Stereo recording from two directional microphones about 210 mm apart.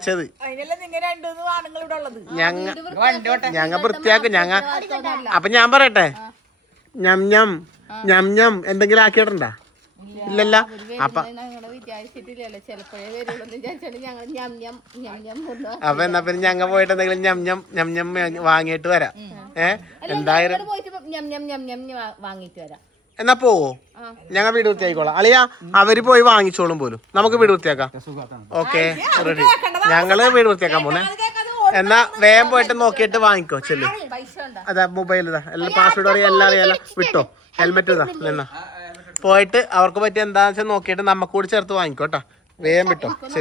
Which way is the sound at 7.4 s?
25° left (ahead or behind).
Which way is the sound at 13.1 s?
Centre (ahead or behind).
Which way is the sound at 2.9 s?
55° right (ahead or behind).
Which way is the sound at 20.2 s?
5° right (ahead or behind).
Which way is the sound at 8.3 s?
15° left (ahead or behind).